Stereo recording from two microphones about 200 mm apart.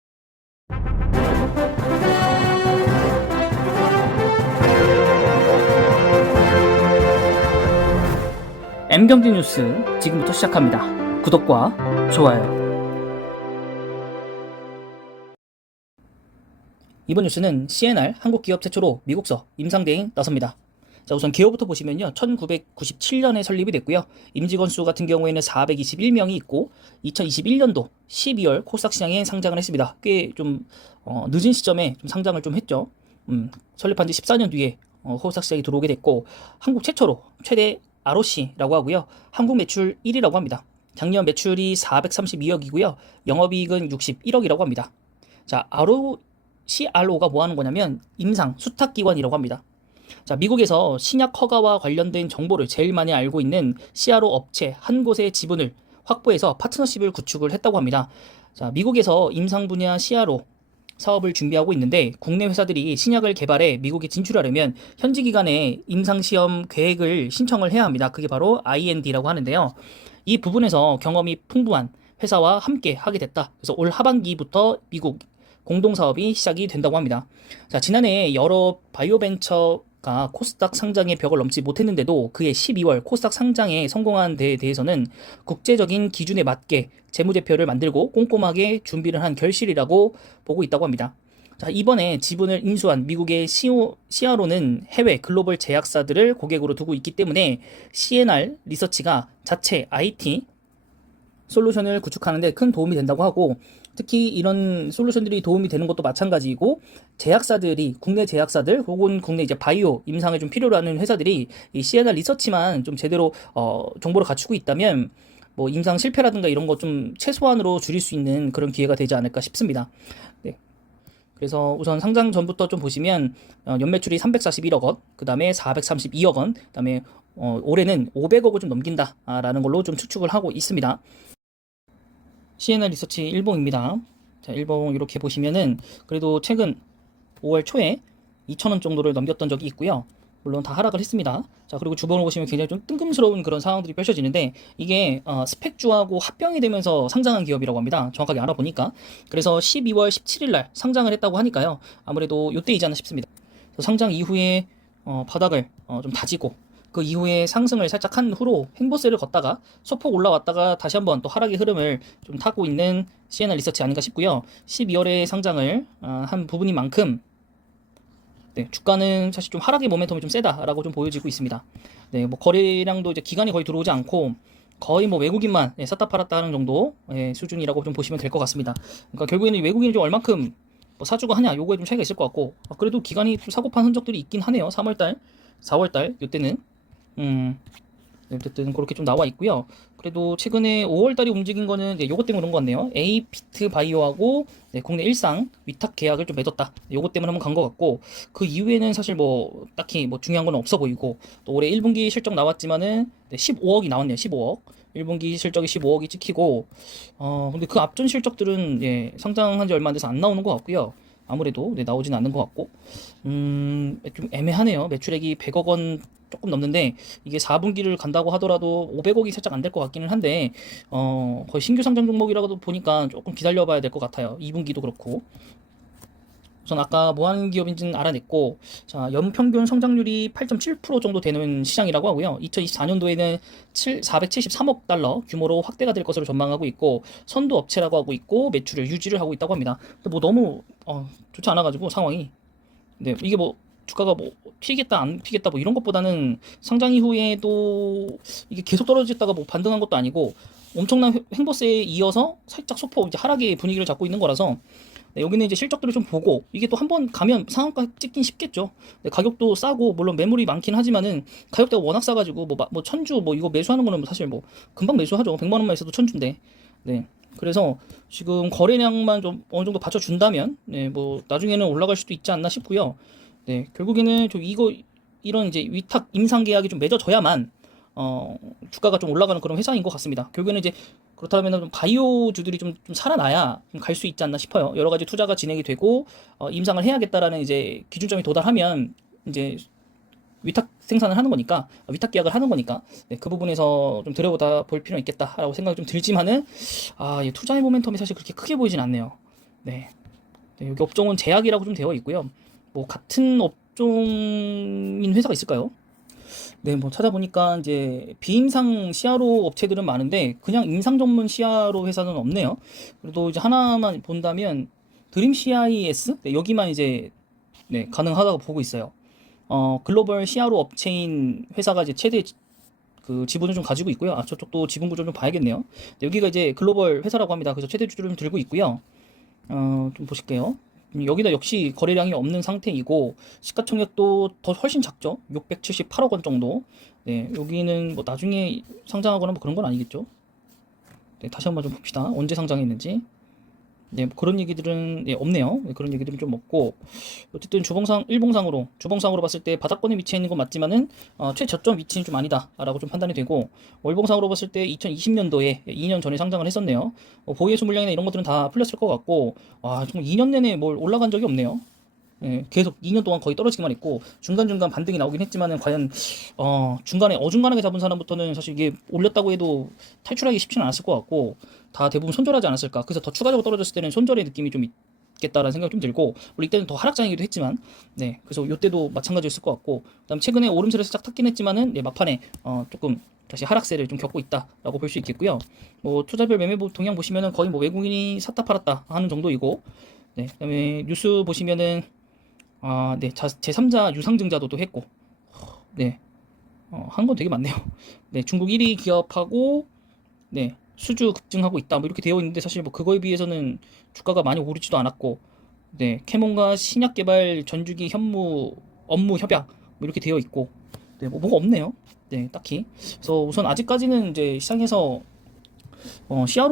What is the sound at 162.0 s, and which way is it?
Speech, 20° right (ahead or behind).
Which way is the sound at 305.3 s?
35° right (ahead or behind).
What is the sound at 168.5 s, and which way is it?
A man's voice, 25° right (ahead or behind).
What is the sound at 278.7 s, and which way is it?
Speech, 20° right (ahead or behind).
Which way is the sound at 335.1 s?
40° right (ahead or behind).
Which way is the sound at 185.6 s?
20° right (ahead or behind).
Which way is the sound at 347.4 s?
20° right (ahead or behind).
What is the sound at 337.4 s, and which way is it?
Speech, 20° right (ahead or behind).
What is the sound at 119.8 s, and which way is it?
Speech, 15° right (ahead or behind).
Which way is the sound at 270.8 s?
20° right (ahead or behind).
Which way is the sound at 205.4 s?
20° right (ahead or behind).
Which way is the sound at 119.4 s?
40° right (ahead or behind).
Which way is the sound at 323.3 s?
35° right (ahead or behind).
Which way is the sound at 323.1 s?
15° right (ahead or behind).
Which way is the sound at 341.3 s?
15° right (ahead or behind).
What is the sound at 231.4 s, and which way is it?
Speech, 20° right (ahead or behind).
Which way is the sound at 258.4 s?
40° right (ahead or behind).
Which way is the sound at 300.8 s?
20° right (ahead or behind).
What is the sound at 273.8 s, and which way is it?
Speech, 35° right (ahead or behind).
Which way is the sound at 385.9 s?
20° right (ahead or behind).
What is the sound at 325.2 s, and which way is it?
Speech, 40° right (ahead or behind).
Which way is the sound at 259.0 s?
15° right (ahead or behind).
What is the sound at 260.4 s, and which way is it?
Speech, 20° right (ahead or behind).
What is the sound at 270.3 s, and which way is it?
Speech, 40° right (ahead or behind).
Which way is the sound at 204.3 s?
45° right (ahead or behind).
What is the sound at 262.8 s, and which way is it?
Speech, 20° right (ahead or behind).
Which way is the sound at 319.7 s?
10° right (ahead or behind).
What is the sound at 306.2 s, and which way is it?
Speech, 15° right (ahead or behind).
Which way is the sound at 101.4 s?
15° right (ahead or behind).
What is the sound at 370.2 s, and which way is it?
Speech, 20° right (ahead or behind).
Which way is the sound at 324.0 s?
15° right (ahead or behind).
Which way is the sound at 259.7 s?
40° right (ahead or behind).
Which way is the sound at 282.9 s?
40° right (ahead or behind).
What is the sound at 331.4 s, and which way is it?
Speech, 20° right (ahead or behind).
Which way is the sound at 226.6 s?
25° right (ahead or behind).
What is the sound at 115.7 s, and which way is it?
Speech, 15° right (ahead or behind).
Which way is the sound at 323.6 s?
15° right (ahead or behind).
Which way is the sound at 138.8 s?
15° right (ahead or behind).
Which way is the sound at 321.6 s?
15° right (ahead or behind).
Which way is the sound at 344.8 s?
35° right (ahead or behind).